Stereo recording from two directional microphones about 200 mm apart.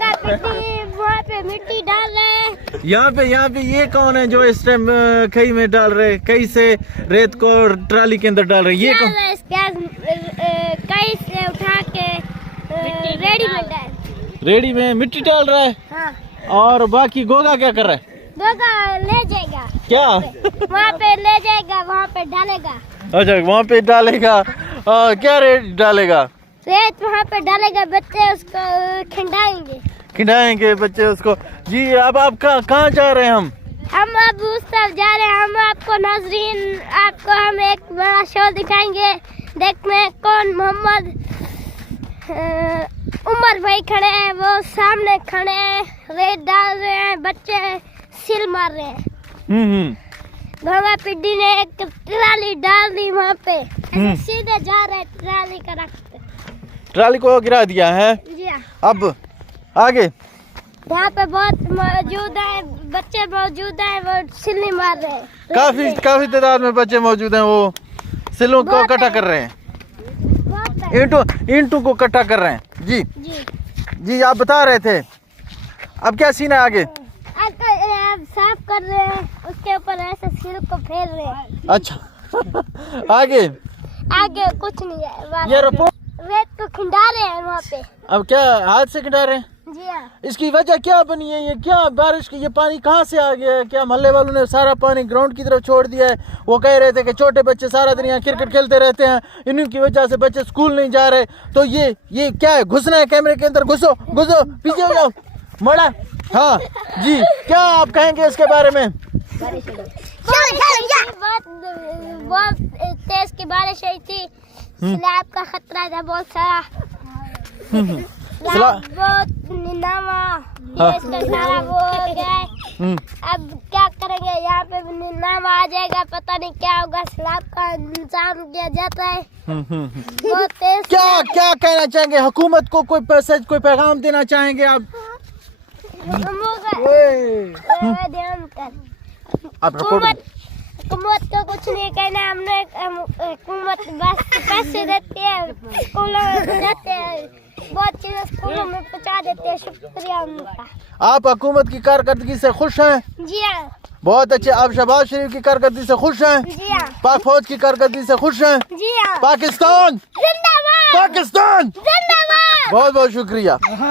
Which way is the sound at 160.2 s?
10° left (ahead or behind).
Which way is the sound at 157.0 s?
25° right (ahead or behind).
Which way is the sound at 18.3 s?
10° right (ahead or behind).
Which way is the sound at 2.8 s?
65° right (ahead or behind).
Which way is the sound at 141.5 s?
15° left (ahead or behind).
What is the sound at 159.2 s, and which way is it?
Speech, 25° right (ahead or behind).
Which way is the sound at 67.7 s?
5° left (ahead or behind).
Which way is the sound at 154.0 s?
25° right (ahead or behind).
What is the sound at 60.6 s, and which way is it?
Speech, 15° right (ahead or behind).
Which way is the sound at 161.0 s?
25° right (ahead or behind).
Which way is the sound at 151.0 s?
20° right (ahead or behind).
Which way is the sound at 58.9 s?
Centre (ahead or behind).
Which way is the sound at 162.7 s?
30° right (ahead or behind).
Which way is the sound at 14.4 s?
30° right (ahead or behind).